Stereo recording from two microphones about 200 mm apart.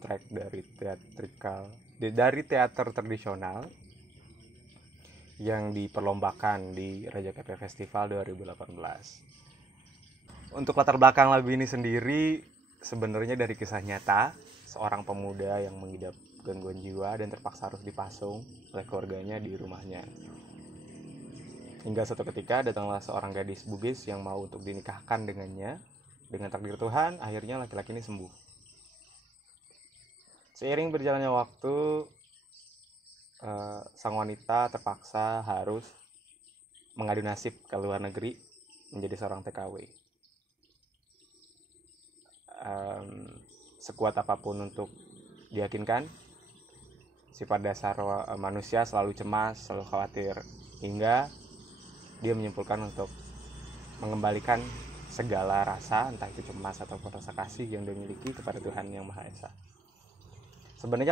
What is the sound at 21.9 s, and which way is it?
Speech, 15° right (ahead or behind).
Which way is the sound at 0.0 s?
15° right (ahead or behind).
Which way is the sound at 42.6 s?
20° right (ahead or behind).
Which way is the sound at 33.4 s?
15° right (ahead or behind).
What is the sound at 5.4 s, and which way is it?
Speech, 10° right (ahead or behind).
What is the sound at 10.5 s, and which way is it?
A man's voice, 10° right (ahead or behind).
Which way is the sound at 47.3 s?
15° right (ahead or behind).